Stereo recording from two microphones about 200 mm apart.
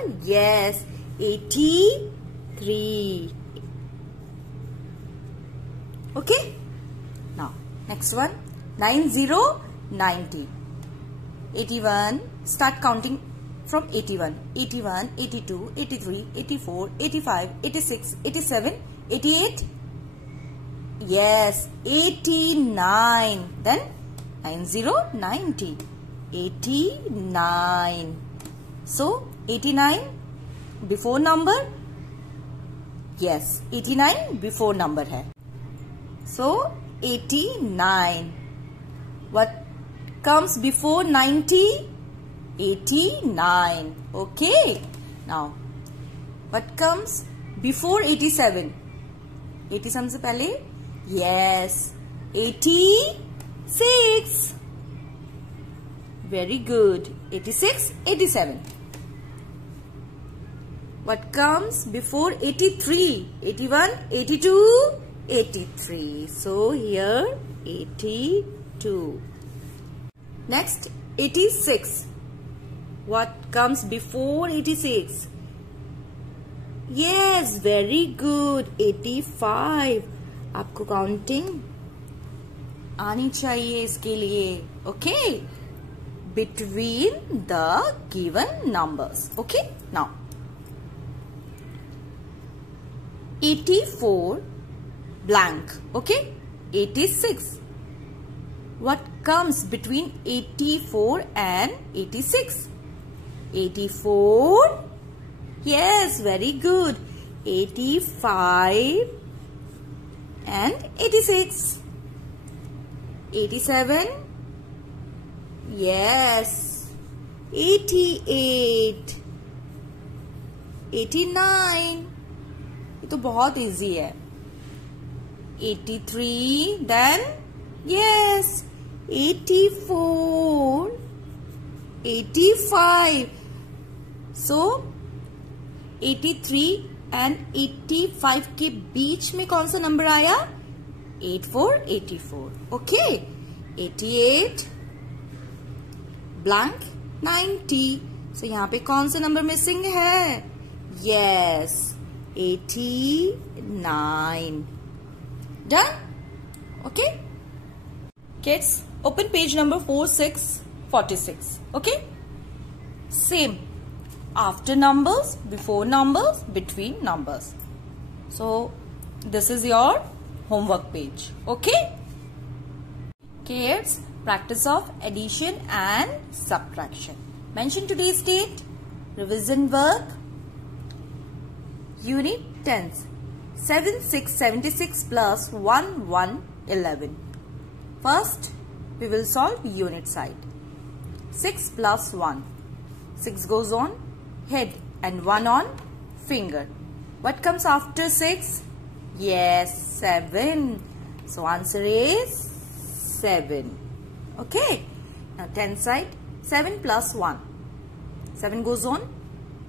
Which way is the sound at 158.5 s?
30° left (ahead or behind).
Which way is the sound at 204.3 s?
15° left (ahead or behind).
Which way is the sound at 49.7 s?
15° left (ahead or behind).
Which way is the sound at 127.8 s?
20° left (ahead or behind).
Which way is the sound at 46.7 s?
15° left (ahead or behind).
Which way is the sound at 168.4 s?
20° left (ahead or behind).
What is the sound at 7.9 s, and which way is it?
A woman's voice, 15° left (ahead or behind).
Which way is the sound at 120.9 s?
15° left (ahead or behind).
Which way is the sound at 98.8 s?
15° left (ahead or behind).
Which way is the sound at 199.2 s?
5° right (ahead or behind).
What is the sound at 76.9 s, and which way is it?
A woman's voice, 15° left (ahead or behind).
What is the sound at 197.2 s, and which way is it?
A woman's voice, 15° left (ahead or behind).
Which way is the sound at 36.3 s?
10° left (ahead or behind).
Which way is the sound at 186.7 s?
10° left (ahead or behind).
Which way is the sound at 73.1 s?
10° left (ahead or behind).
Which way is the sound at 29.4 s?
10° left (ahead or behind).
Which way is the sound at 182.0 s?
15° left (ahead or behind).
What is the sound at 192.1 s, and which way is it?
A woman's voice, 15° left (ahead or behind).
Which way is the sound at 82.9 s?
20° left (ahead or behind).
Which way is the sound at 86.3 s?
10° left (ahead or behind).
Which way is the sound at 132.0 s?
15° left (ahead or behind).